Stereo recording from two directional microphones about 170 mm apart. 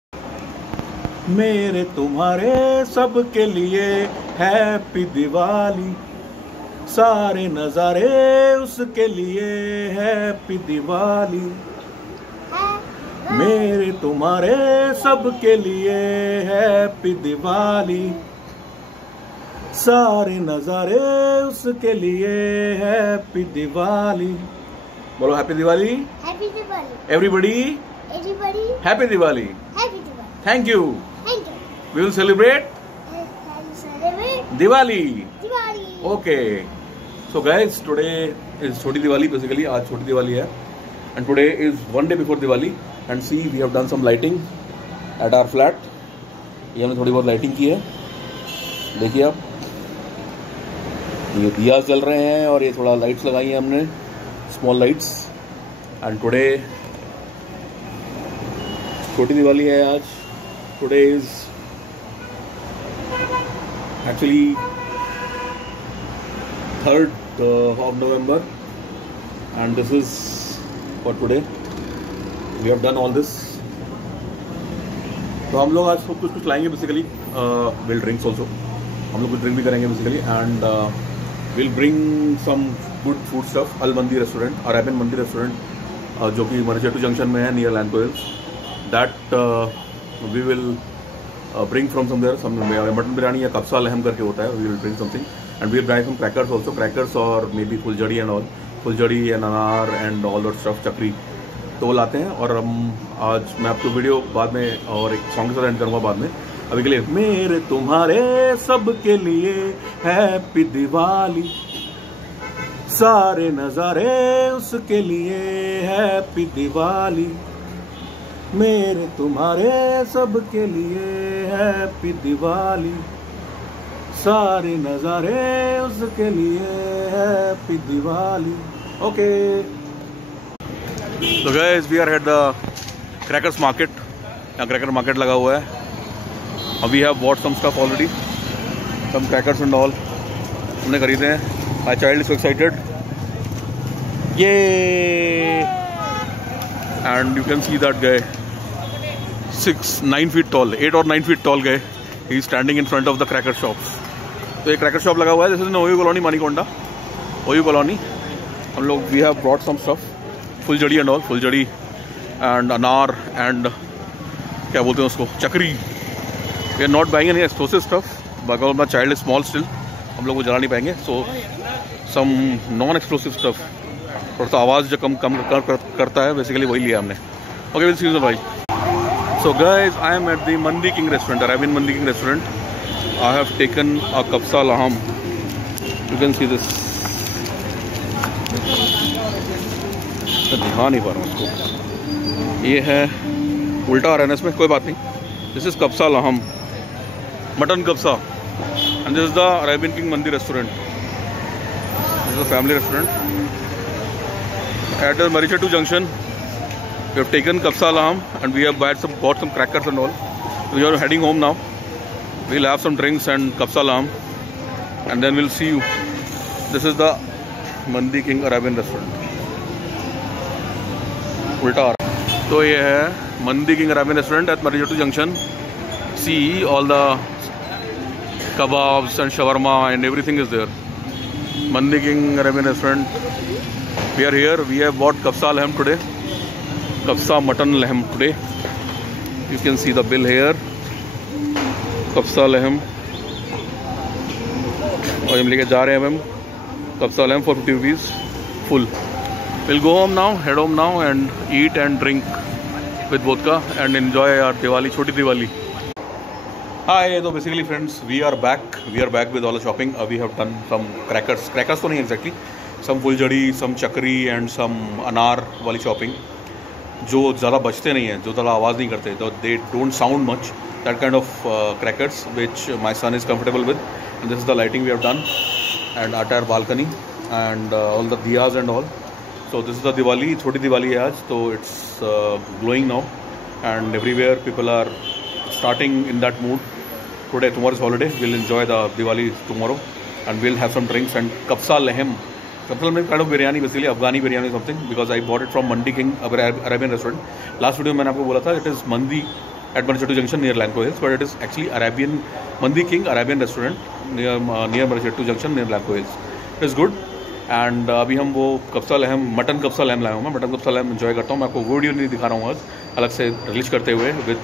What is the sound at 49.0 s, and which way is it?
Speech, 35° left (ahead or behind).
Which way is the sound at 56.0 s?
5° left (ahead or behind).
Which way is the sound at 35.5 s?
20° right (ahead or behind).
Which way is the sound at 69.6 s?
50° right (ahead or behind).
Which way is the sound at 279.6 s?
Centre (ahead or behind).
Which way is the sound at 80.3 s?
30° right (ahead or behind).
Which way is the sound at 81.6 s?
45° right (ahead or behind).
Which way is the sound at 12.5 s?
20° right (ahead or behind).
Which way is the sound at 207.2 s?
5° right (ahead or behind).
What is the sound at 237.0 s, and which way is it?
Speech, 10° right (ahead or behind).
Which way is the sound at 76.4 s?
5° right (ahead or behind).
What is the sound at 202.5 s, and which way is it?
Speech, 15° right (ahead or behind).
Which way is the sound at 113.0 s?
15° right (ahead or behind).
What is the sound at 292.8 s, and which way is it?
A man's voice, 10° left (ahead or behind).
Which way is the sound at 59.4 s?
50° right (ahead or behind).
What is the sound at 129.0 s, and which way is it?
Speech, 20° right (ahead or behind).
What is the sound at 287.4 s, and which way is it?
Speech, 5° left (ahead or behind).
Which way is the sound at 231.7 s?
10° right (ahead or behind).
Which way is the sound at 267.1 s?
Centre (ahead or behind).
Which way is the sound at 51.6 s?
40° left (ahead or behind).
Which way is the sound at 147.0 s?
Centre (ahead or behind).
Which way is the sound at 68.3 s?
60° right (ahead or behind).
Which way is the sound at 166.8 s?
5° right (ahead or behind).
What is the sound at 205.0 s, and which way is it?
Speech, 15° right (ahead or behind).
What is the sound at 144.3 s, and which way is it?
Speech, 30° right (ahead or behind).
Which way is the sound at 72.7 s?
45° right (ahead or behind).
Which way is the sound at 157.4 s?
5° left (ahead or behind).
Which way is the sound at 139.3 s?
20° left (ahead or behind).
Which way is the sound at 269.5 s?
Centre (ahead or behind).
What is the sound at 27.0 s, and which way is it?
Speech, 5° right (ahead or behind).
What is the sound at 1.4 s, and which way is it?
Speech, centre (ahead or behind).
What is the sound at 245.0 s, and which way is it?
Speech, 10° right (ahead or behind).